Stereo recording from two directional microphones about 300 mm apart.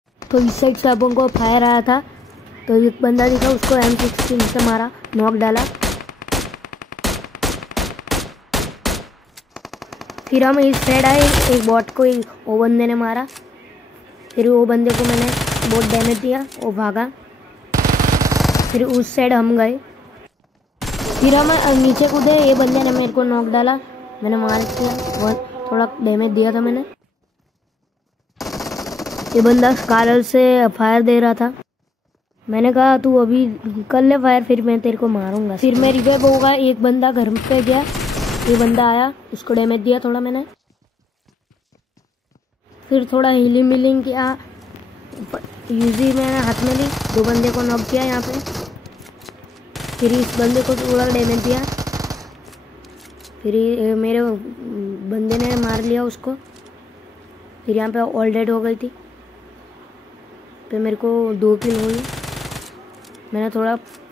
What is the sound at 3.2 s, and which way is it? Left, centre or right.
Speech, centre.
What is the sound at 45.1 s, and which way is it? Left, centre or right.
Speech, centre.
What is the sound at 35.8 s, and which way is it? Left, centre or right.
Speech, centre.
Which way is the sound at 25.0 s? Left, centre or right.
Centre.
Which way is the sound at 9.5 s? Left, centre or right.
Centre.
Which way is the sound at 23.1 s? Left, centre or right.
Centre.